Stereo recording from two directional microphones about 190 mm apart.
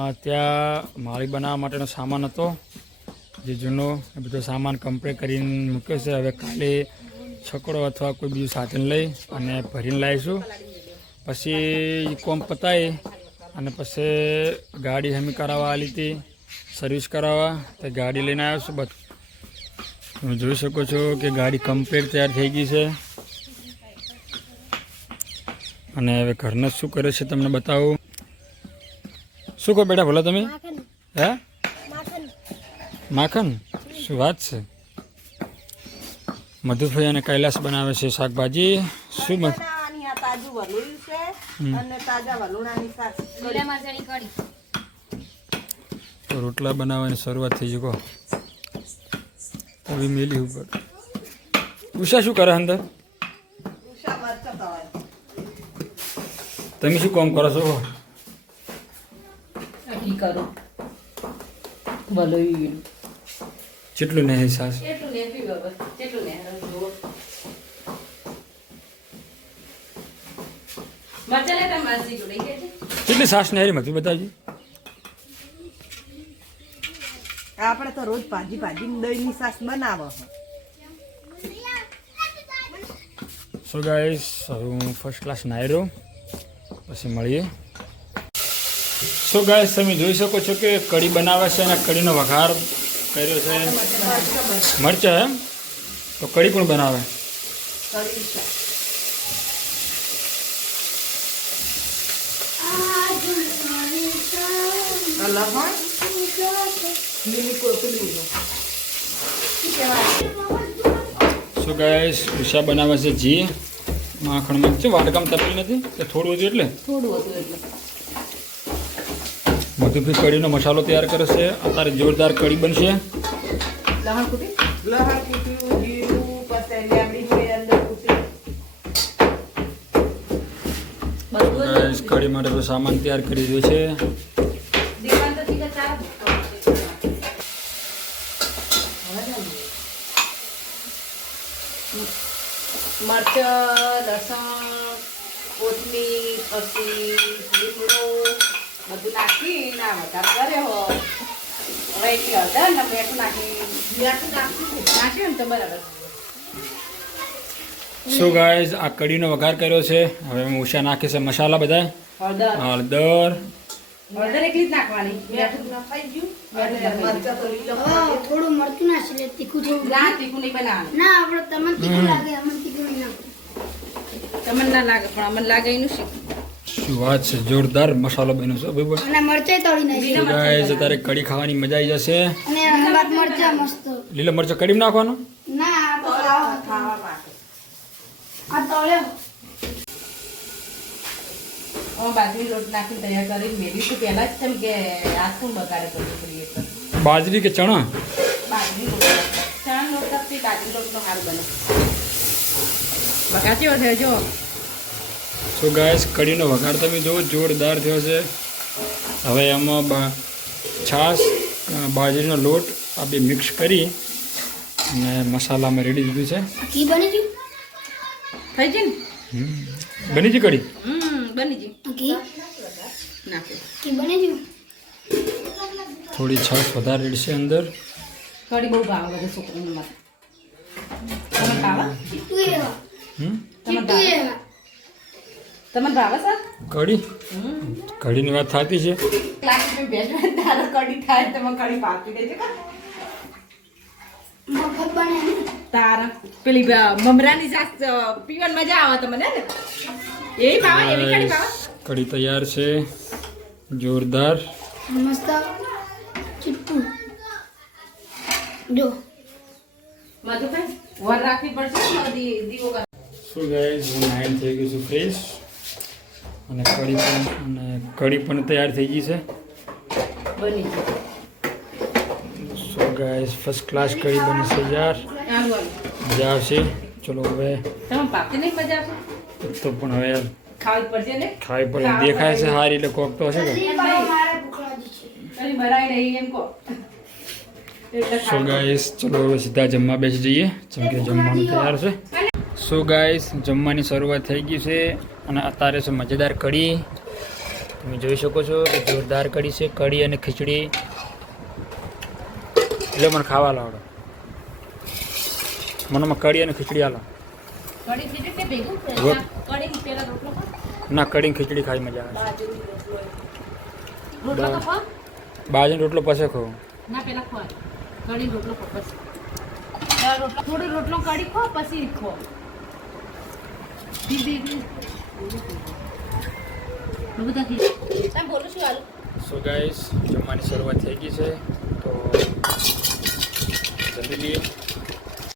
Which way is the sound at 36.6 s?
5° left (ahead or behind).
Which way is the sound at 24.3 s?
30° right (ahead or behind).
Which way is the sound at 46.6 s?
10° left (ahead or behind).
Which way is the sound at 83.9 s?
5° left (ahead or behind).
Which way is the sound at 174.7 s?
70° left (ahead or behind).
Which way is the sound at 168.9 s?
55° left (ahead or behind).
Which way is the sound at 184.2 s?
5° left (ahead or behind).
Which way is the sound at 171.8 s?
15° left (ahead or behind).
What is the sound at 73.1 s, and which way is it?
Speech, 15° left (ahead or behind).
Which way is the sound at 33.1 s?
5° left (ahead or behind).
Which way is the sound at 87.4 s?
20° left (ahead or behind).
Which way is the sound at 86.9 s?
Centre (ahead or behind).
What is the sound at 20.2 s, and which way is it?
Speech, 5° left (ahead or behind).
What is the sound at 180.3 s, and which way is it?
A man's voice, 10° left (ahead or behind).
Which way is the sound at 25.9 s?
10° left (ahead or behind).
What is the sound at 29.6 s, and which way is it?
Speech, 10° left (ahead or behind).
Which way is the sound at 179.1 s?
55° left (ahead or behind).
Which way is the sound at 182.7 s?
50° left (ahead or behind).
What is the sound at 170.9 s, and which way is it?
A woman's voice, 60° left (ahead or behind).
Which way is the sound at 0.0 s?
5° left (ahead or behind).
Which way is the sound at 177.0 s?
Centre (ahead or behind).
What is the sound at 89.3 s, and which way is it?
Frying, 5° left (ahead or behind).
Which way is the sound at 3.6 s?
5° left (ahead or behind).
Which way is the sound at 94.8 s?
5° left (ahead or behind).